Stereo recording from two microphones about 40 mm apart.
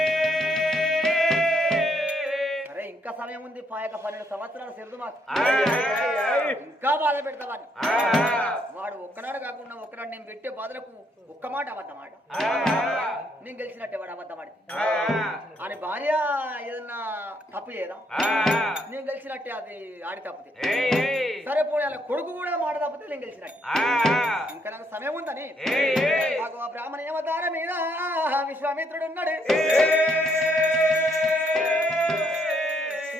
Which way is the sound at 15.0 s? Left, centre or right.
Centre.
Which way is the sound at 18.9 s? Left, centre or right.
Right.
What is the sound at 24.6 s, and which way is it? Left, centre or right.
A woman's voice, right.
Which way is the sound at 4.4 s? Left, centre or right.
Right.